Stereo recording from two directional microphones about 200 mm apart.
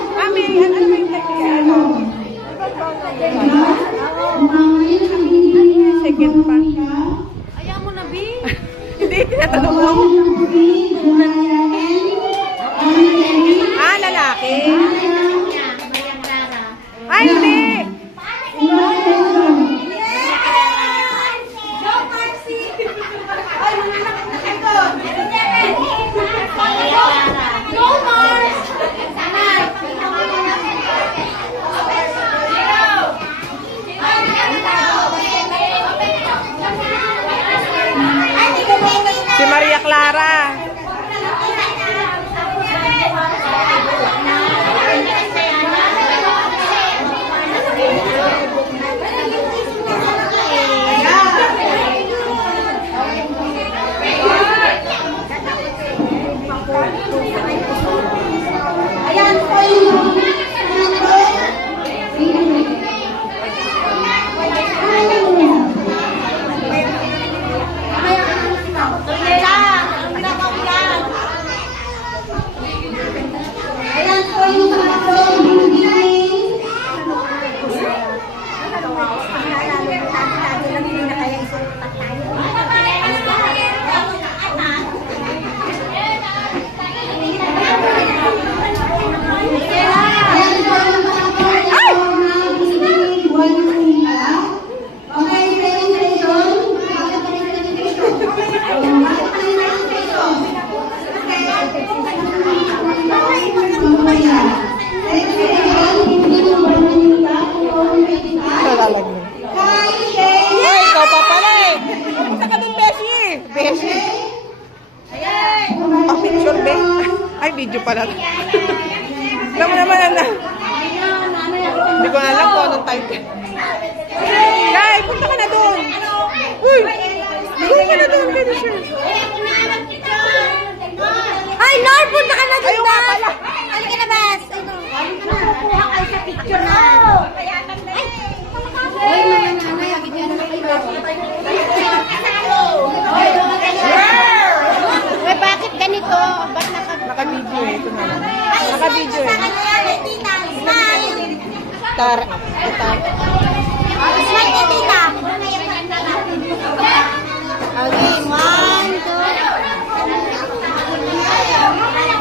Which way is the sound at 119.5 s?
10° right (ahead or behind).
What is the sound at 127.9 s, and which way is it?
Speech, 55° right (ahead or behind).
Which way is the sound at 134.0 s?
5° right (ahead or behind).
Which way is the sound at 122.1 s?
Centre (ahead or behind).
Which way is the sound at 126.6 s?
60° right (ahead or behind).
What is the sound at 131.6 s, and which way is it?
A woman's voice, 10° right (ahead or behind).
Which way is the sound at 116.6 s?
Centre (ahead or behind).